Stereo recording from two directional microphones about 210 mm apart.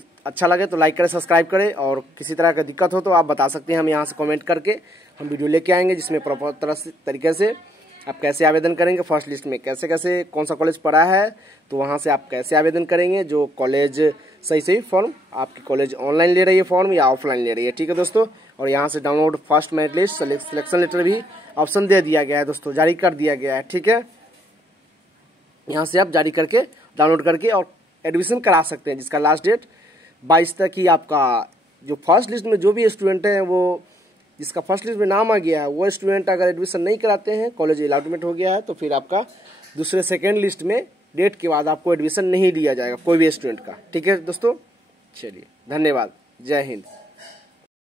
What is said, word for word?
अच्छा लगे तो लाइक करें, सब्सक्राइब करें, और किसी तरह का दिक्कत हो तो आप बता सकते हैं, हम यहाँ से कमेंट करके हम वीडियो लेके आएंगे जिसमें प्रॉपर तरह से तरीके से आप कैसे आवेदन करेंगे, फर्स्ट लिस्ट में कैसे कैसे कौन सा कॉलेज पढ़ा है तो वहाँ से आप कैसे आवेदन करेंगे, जो कॉलेज सही सही फॉर्म आपकी कॉलेज ऑनलाइन ले रही है फॉर्म या ऑफलाइन ले रही है। ठीक है दोस्तों, और यहाँ से download first merit list selection letter भी ऑप्शन दे दिया गया है दोस्तों, जारी कर दिया गया है। ठीक है, यहाँ से आप जारी करके डाउनलोड करके और एडमिशन करा सकते हैं, जिसका लास्ट डेट बाईस तक ही आपका जो फर्स्ट लिस्ट में जो भी स्टूडेंट हैं वो जिसका फर्स्ट लिस्ट में नाम आ गया है वो स्टूडेंट अगर एडमिशन नहीं कराते हैं, कॉलेज अलॉटमेंट हो गया है, तो फिर आपका दूसरे सेकेंड लिस्ट में डेट के बाद आपको एडमिशन नहीं दिया जाएगा कोई भी स्टूडेंट का। ठीक है दोस्तों, चलिए धन्यवाद, जय हिंद।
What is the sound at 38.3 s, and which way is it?
Speech, 30° right (ahead or behind).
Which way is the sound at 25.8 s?
15° right (ahead or behind).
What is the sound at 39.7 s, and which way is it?
Speech, 10° right (ahead or behind).